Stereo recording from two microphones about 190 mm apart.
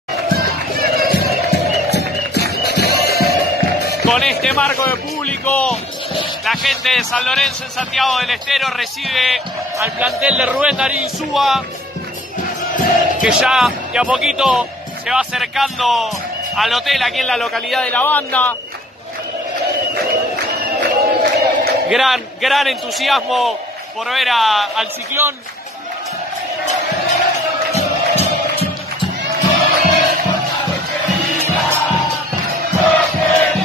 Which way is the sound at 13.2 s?
5° right (ahead or behind).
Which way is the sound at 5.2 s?
5° left (ahead or behind).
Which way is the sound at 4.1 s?
Centre (ahead or behind).